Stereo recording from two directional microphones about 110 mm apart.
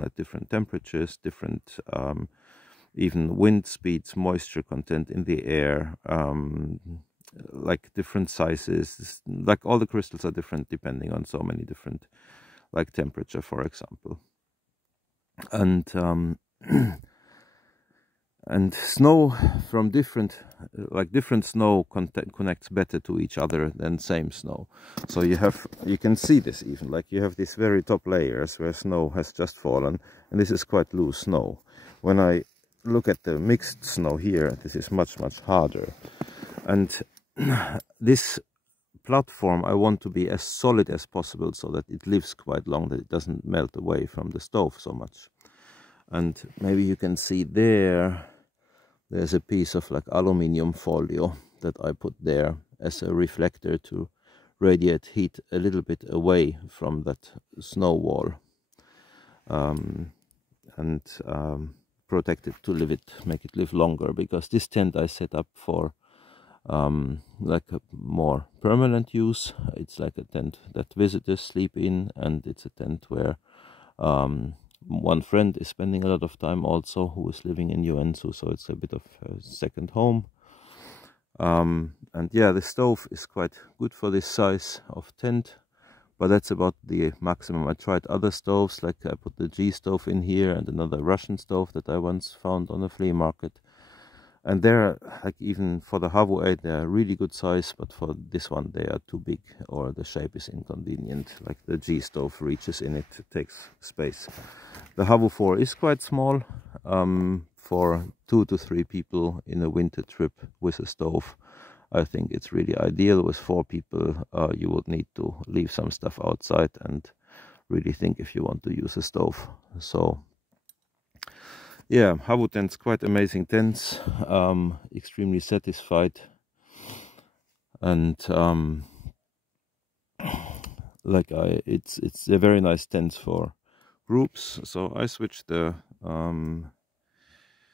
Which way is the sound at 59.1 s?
35° left (ahead or behind).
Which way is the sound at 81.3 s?
15° left (ahead or behind).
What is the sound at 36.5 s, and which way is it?
Speech, 15° left (ahead or behind).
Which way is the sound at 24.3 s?
5° right (ahead or behind).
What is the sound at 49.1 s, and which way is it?
Speech, 30° left (ahead or behind).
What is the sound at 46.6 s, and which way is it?
Speech, 30° left (ahead or behind).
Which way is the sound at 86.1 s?
25° left (ahead or behind).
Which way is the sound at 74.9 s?
90° left.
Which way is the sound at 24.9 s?
5° left (ahead or behind).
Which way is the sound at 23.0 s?
10° left (ahead or behind).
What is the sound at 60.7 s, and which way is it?
Speech, 30° left (ahead or behind).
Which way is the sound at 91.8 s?
35° left (ahead or behind).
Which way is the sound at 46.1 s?
15° left (ahead or behind).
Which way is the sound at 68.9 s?
60° left (ahead or behind).